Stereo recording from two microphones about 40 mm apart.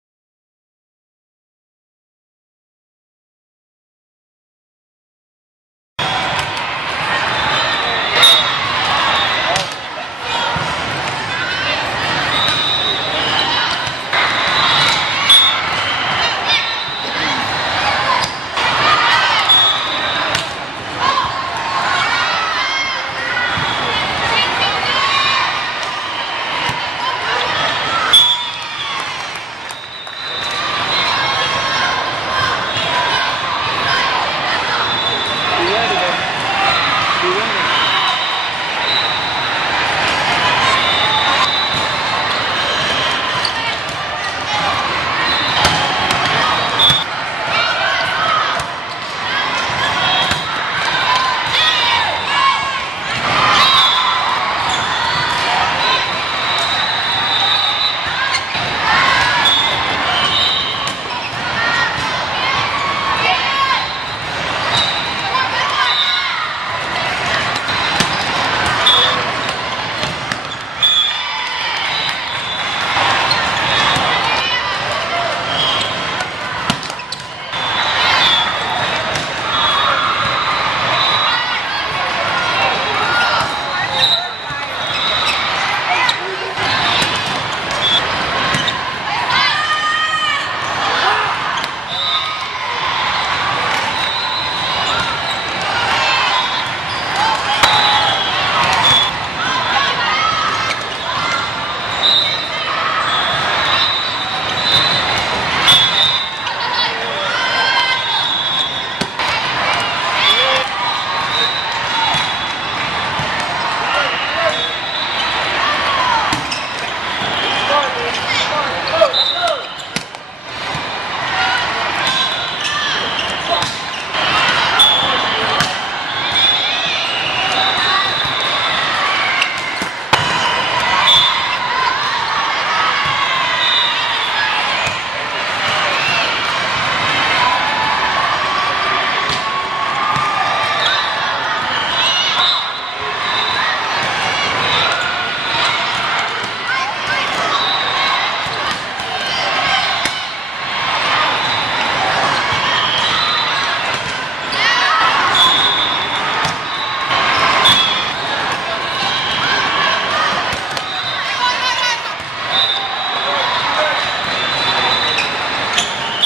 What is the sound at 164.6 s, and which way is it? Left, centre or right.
Vehicle, centre.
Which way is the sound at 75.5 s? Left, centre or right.
Centre.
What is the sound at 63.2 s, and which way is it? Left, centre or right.
Run, centre.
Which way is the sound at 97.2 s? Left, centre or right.
Centre.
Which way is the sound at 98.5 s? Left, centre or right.
Centre.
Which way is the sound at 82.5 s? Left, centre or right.
Right.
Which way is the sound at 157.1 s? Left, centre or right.
Centre.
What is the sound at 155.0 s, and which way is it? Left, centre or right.
Basketball bounce, centre.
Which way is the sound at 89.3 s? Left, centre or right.
Centre.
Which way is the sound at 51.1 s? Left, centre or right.
Centre.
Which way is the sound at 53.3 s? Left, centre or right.
Centre.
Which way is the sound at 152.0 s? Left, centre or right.
Centre.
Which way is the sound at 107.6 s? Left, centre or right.
Centre.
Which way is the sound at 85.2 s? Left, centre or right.
Centre.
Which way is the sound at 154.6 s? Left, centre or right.
Centre.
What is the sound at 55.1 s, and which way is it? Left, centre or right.
Basketball bounce, centre.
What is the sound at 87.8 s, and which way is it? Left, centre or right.
Basketball bounce, centre.